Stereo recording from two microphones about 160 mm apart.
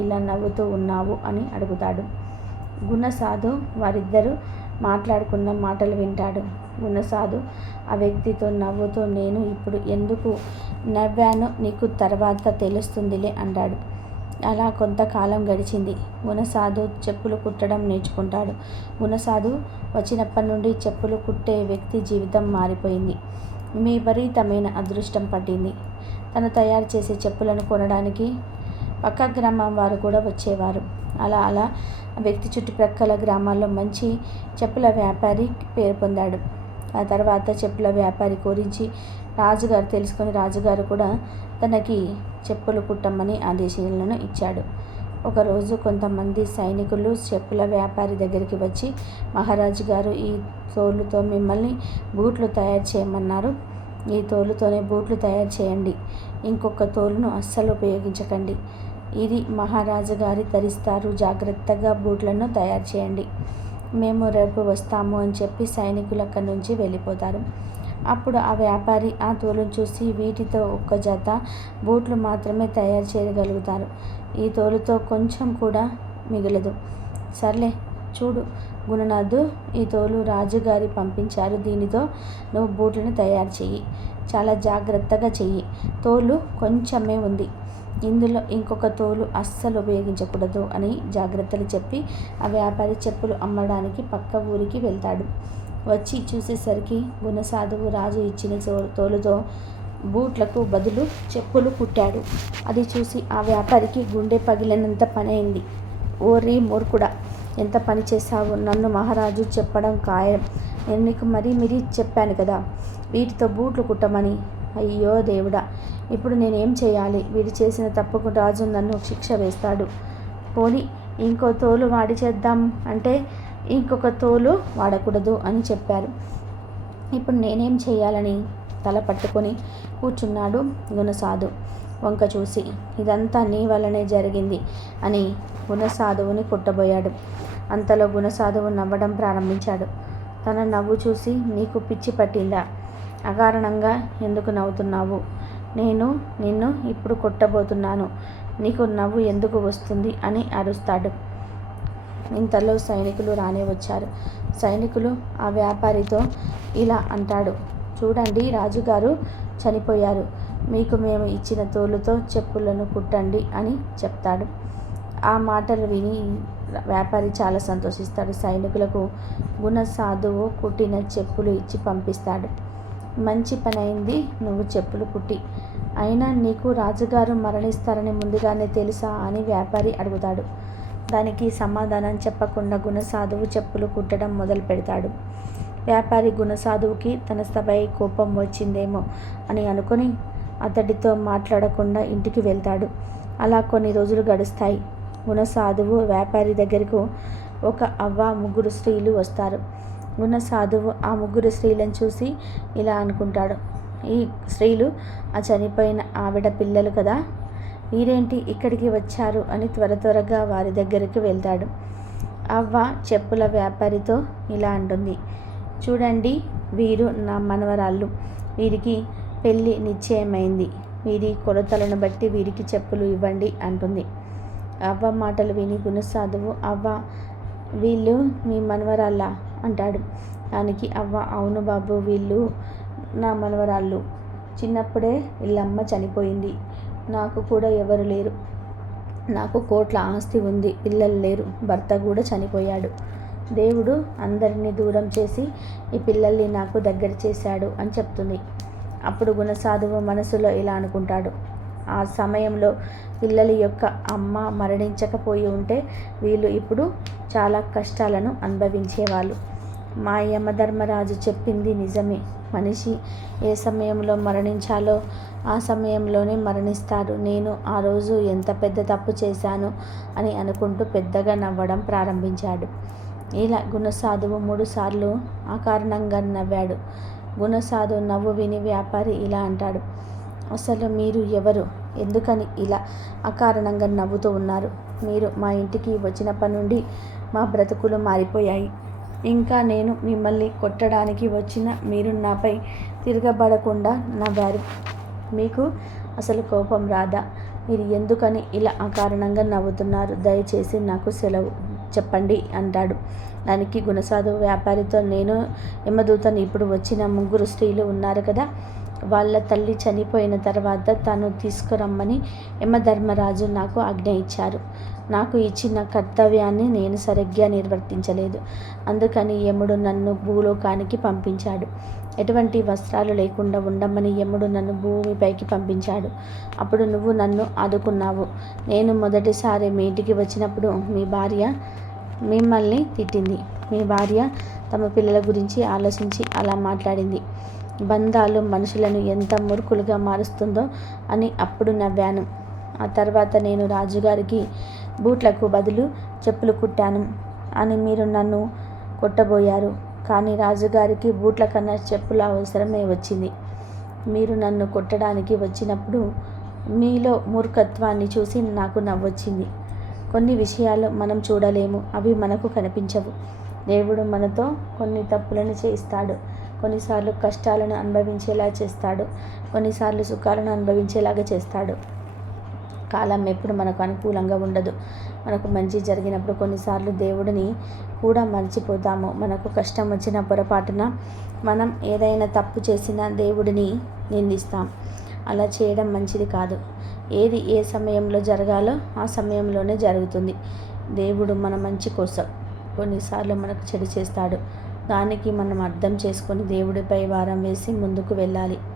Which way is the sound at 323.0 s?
5° left (ahead or behind).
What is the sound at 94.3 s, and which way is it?
A woman's voice, 35° right (ahead or behind).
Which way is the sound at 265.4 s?
25° right (ahead or behind).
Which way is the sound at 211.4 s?
15° right (ahead or behind).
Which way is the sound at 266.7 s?
25° right (ahead or behind).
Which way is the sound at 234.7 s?
15° right (ahead or behind).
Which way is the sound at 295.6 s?
15° right (ahead or behind).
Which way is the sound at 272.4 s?
10° right (ahead or behind).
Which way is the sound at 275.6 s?
25° right (ahead or behind).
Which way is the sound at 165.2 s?
20° right (ahead or behind).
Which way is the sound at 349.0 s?
20° right (ahead or behind).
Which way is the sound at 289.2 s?
55° right (ahead or behind).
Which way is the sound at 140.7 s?
15° right (ahead or behind).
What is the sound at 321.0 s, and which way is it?
A woman's voice, 25° right (ahead or behind).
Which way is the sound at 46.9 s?
30° right (ahead or behind).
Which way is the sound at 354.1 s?
20° right (ahead or behind).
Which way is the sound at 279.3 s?
20° right (ahead or behind).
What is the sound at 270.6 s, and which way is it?
A woman's voice, 20° right (ahead or behind).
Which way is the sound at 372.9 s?
20° right (ahead or behind).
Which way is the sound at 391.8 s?
30° right (ahead or behind).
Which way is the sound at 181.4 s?
15° right (ahead or behind).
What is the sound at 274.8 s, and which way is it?
A woman's voice, 10° right (ahead or behind).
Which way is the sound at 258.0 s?
15° right (ahead or behind).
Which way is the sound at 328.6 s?
25° right (ahead or behind).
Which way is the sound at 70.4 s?
30° right (ahead or behind).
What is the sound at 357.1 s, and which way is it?
A woman's voice, 20° right (ahead or behind).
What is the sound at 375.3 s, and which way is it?
A woman's voice, 20° right (ahead or behind).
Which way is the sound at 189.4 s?
15° right (ahead or behind).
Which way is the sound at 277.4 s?
25° right (ahead or behind).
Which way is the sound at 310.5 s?
25° right (ahead or behind).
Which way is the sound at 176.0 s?
20° right (ahead or behind).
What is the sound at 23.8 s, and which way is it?
A woman's voice, 30° right (ahead or behind).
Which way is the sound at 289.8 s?
35° right (ahead or behind).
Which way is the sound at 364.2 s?
20° right (ahead or behind).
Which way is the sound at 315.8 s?
25° right (ahead or behind).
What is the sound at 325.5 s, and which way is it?
A woman's voice, 25° right (ahead or behind).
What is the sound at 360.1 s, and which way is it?
A woman's voice, 20° right (ahead or behind).